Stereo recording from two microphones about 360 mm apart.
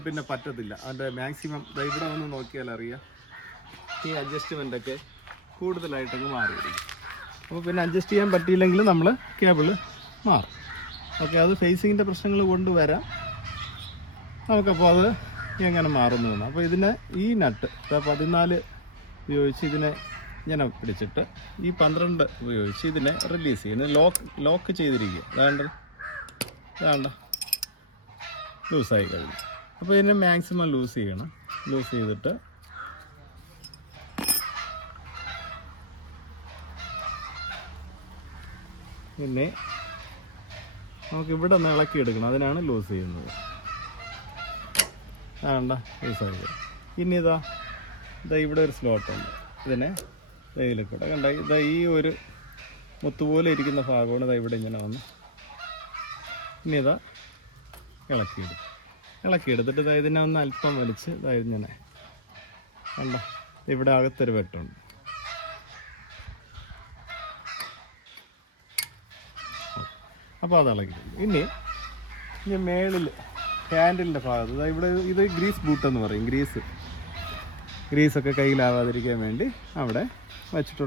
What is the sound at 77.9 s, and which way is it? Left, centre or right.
Speech, centre.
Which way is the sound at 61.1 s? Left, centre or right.
Left.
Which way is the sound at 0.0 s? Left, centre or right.
Centre.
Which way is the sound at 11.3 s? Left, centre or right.
Left.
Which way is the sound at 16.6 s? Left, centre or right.
Centre.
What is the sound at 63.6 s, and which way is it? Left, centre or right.
Speech, left.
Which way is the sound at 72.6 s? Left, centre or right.
Centre.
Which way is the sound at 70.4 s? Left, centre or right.
Left.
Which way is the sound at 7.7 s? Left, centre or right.
Centre.